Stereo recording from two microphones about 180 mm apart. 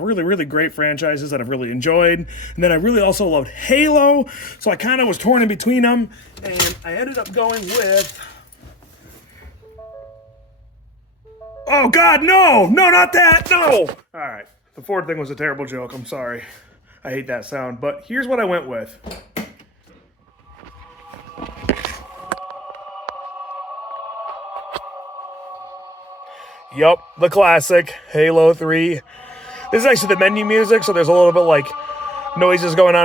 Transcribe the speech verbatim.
really, really great franchises that I've really enjoyed. And then I really also loved Halo, so I kind of was torn in between them, and I ended up going with... Oh, God, no! No, not that! No! All right. The Ford thing was a terrible joke. I'm sorry. I hate that sound. But here's what I went with. Yup, the classic Halo three. This is actually the menu music, so there's a little bit like noises going on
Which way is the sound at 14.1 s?
5° right (ahead or behind).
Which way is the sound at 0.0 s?
50° left (ahead or behind).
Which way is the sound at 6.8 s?
90° left.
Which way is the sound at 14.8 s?
5° left (ahead or behind).